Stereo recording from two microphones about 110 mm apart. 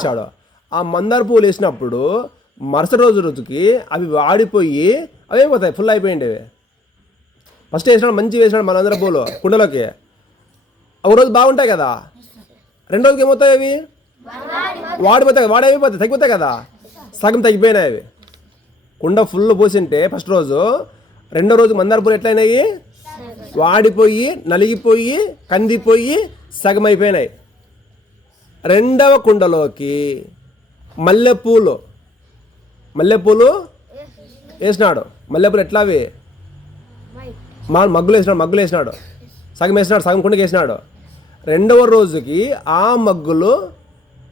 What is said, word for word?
వచ్చాడు. ఆ మందార పువ్వులు వేసినప్పుడు మరుసటి రోజు రోజుకి అవి వాడిపోయి అవే పోతాయి, ఫుల్ అయిపోయిండేవి. ఫస్ట్ వేసినాడు మంచిగా వేసినాడు మందార పువ్వులు కుండలోకి, ఒక రోజు బాగుంటాయి కదా, రెండు రోజుకి ఏమవుతాయి అవి వాడిపోతాయి, వాడైపోతాయి, తగ్గిపోతాయి కదా, సగం తగ్గిపోయినాయి అవి. కుండ ఫుల్ పోసింటే ఫస్ట్ రోజు, రెండో రోజు మందార పూలు ఎట్లయినాయి వాడిపోయి నలిగిపోయి కందిపోయి సగం అయిపోయినాయి. రెండవ కుండలోకి మల్లెపూలు మల్లెపూలు వేసినాడు. మల్లెపూలు ఎట్లా అవి మా మగ్గులు వేసినాడు మగ్గులు వేసినాడు సగం వేసినాడు, సగం కుండకి వేసినాడు. రెండవ రోజుకి ఆ మగ్గులు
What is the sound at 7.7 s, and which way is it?
A man's voice, 40° left (ahead or behind).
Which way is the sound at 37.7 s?
50° left (ahead or behind).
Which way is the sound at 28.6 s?
55° left (ahead or behind).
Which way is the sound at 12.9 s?
50° left (ahead or behind).